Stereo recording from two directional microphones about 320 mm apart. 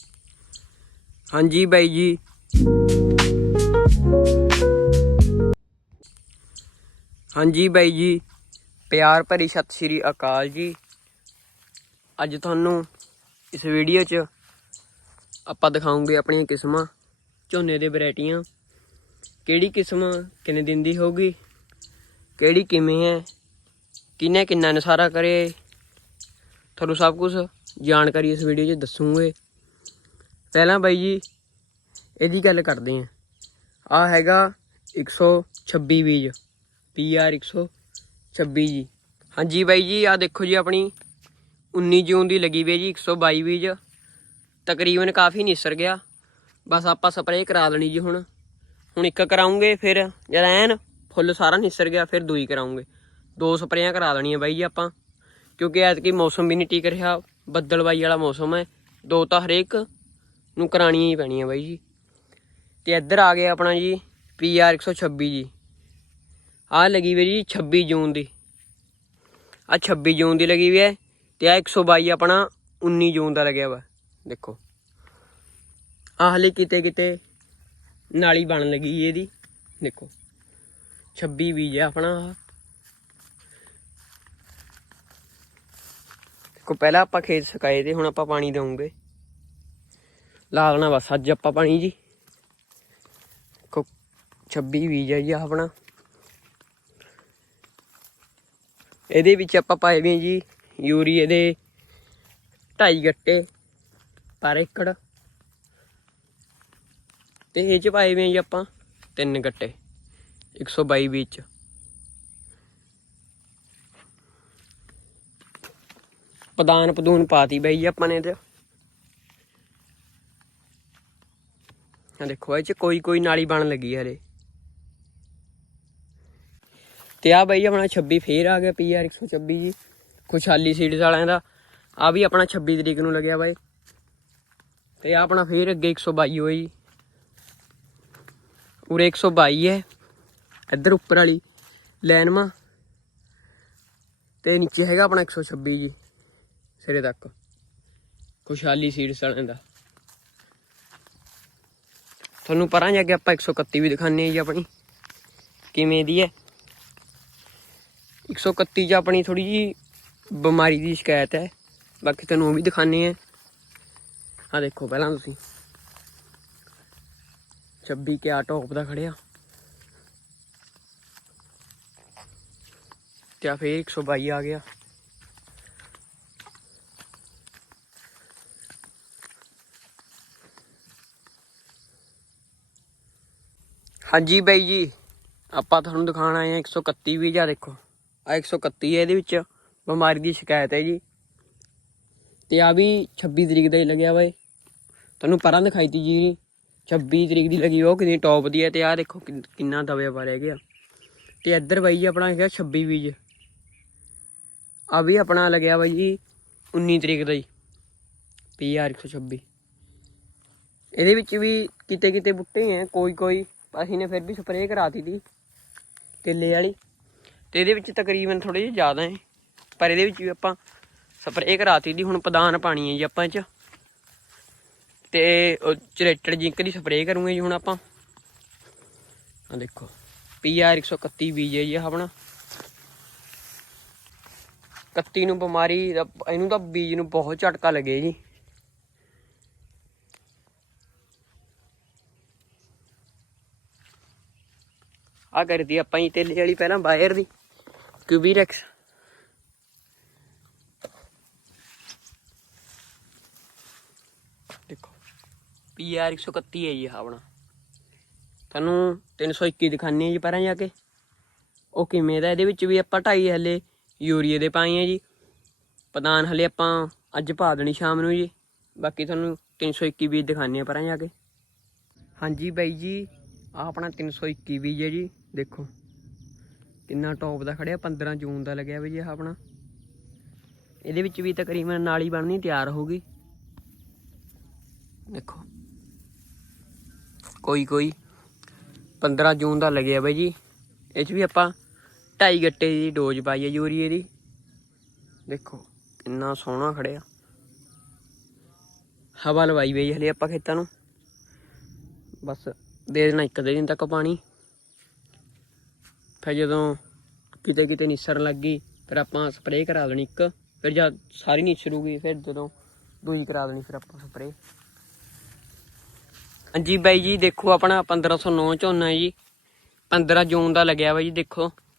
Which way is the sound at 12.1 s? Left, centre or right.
Centre.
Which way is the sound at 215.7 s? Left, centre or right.
Centre.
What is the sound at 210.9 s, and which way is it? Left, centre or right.
Speech, centre.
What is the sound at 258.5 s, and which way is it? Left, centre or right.
Speech, centre.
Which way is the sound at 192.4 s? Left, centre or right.
Centre.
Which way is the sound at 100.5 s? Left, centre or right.
Centre.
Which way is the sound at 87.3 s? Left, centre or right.
Centre.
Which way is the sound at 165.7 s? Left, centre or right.
Centre.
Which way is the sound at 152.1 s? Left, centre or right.
Centre.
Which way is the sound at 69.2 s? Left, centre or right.
Centre.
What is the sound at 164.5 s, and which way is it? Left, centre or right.
Speech, centre.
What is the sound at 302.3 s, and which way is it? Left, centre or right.
A man's voice, centre.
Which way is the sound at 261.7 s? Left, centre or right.
Centre.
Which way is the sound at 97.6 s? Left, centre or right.
Centre.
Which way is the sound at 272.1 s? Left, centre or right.
Centre.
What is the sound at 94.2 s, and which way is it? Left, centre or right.
Speech, centre.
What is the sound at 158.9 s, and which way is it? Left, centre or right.
Speech, centre.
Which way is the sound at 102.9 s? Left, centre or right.
Centre.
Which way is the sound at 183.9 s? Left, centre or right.
Centre.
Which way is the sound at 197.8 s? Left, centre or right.
Centre.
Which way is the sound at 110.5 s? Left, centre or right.
Centre.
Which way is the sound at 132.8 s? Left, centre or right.
Centre.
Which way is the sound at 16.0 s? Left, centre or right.
Centre.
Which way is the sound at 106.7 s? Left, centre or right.
Centre.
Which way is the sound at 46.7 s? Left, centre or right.
Centre.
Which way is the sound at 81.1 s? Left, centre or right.
Centre.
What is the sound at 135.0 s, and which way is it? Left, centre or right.
Speech, centre.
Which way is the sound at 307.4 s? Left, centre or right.
Centre.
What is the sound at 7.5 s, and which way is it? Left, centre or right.
Speech, centre.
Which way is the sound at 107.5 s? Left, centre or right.
Centre.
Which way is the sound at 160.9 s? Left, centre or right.
Centre.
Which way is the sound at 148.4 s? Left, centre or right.
Centre.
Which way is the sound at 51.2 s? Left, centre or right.
Centre.